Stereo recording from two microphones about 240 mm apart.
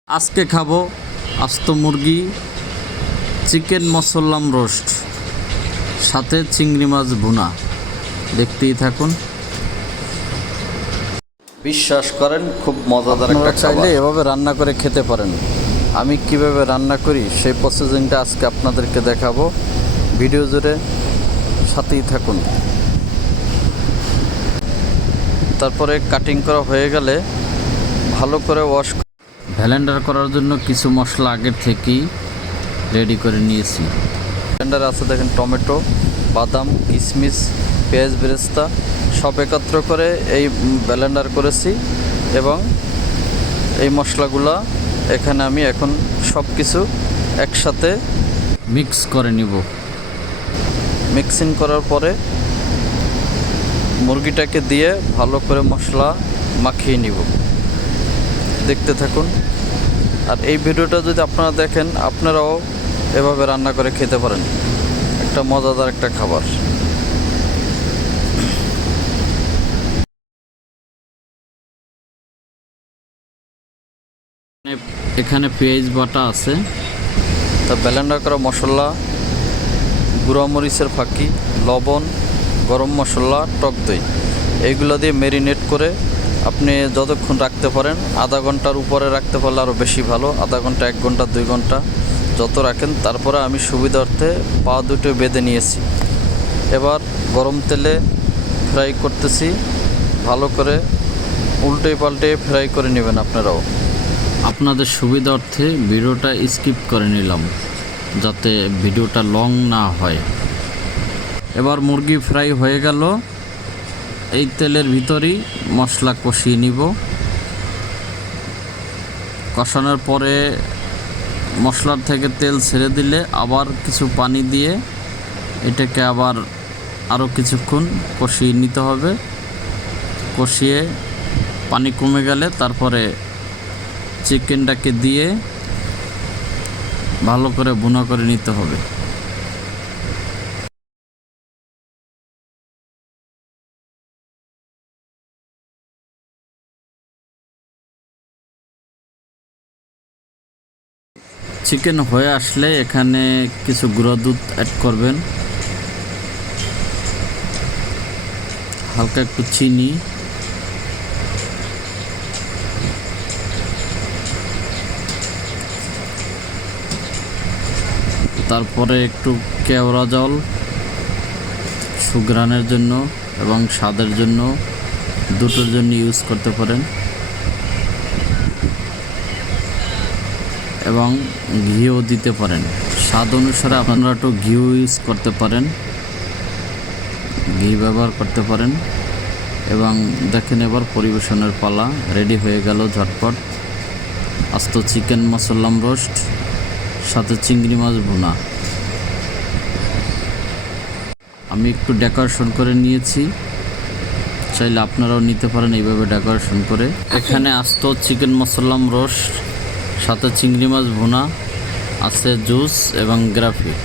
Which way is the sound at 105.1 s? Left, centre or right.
Left.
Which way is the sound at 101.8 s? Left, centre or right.
Centre.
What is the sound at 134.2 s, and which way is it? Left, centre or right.
Speech, left.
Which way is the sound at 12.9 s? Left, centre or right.
Centre.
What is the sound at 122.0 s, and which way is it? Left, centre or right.
Speech, left.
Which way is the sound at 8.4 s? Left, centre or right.
Centre.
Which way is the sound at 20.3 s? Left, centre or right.
Centre.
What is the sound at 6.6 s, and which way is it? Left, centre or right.
Speech, centre.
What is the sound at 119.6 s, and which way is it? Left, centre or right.
Speech, centre.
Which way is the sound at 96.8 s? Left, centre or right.
Centre.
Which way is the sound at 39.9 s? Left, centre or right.
Centre.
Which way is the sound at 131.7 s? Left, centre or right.
Centre.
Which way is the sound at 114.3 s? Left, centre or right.
Left.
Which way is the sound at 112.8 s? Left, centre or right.
Centre.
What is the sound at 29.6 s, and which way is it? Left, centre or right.
Speech, centre.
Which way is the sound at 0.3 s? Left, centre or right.
Centre.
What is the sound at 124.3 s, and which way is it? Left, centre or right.
Speech, left.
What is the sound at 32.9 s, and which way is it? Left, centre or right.
Speech, centre.